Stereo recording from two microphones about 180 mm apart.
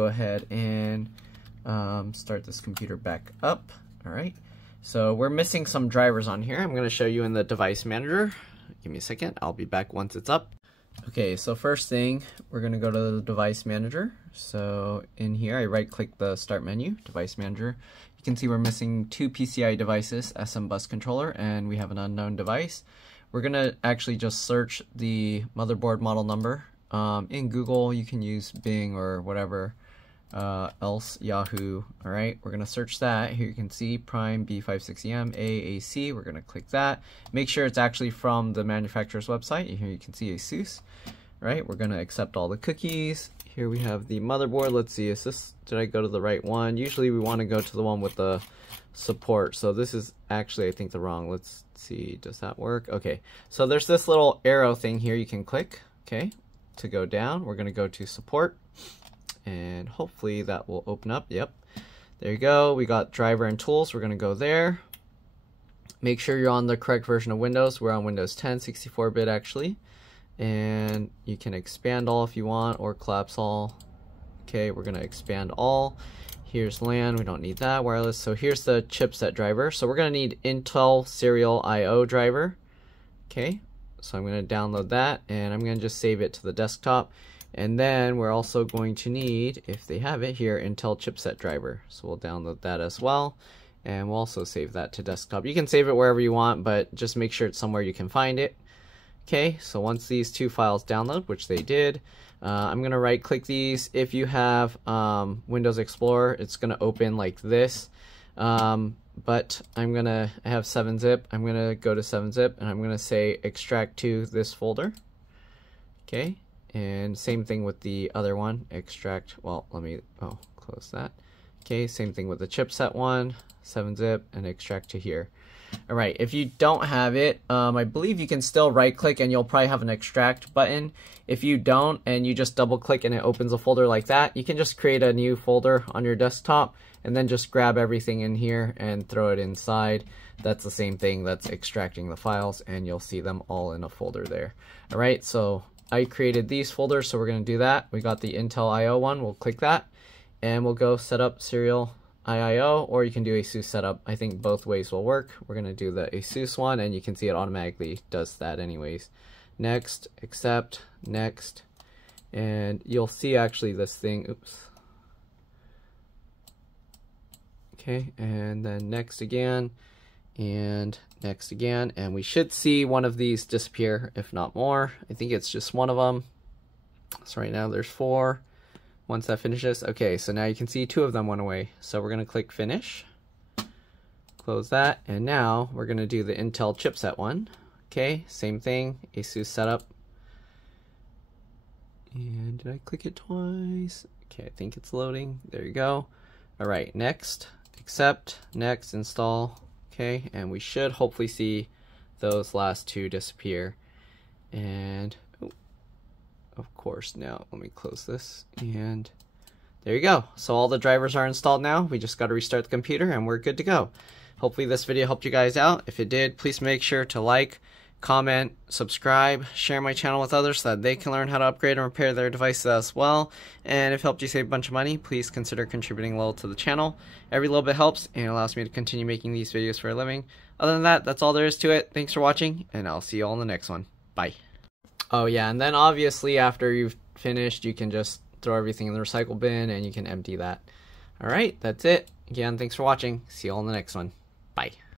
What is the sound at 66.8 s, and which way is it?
Speech, centre (ahead or behind).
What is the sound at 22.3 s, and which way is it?
Speech, centre (ahead or behind).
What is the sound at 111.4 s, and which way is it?
Speech, 5° right (ahead or behind).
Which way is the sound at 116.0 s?
5° right (ahead or behind).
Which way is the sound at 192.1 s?
5° right (ahead or behind).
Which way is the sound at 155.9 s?
5° left (ahead or behind).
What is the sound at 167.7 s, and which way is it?
Speech, 5° left (ahead or behind).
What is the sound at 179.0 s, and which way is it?
Speech, centre (ahead or behind).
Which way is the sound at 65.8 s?
Centre (ahead or behind).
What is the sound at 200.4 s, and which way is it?
Speech, centre (ahead or behind).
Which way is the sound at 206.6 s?
Centre (ahead or behind).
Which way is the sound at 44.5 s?
10° left (ahead or behind).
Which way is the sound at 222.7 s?
Centre (ahead or behind).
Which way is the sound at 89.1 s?
5° right (ahead or behind).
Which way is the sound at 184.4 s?
5° right (ahead or behind).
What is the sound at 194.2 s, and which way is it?
Speech, 5° right (ahead or behind).